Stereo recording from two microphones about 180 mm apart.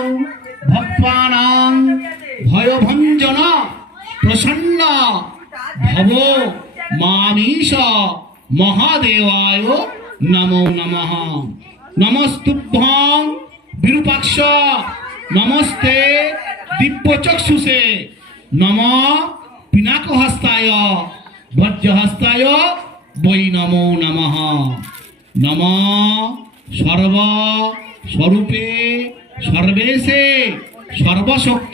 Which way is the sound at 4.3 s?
90° right.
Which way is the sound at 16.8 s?
75° right (ahead or behind).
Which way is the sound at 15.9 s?
70° right (ahead or behind).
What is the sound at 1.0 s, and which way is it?
Music, 60° right (ahead or behind).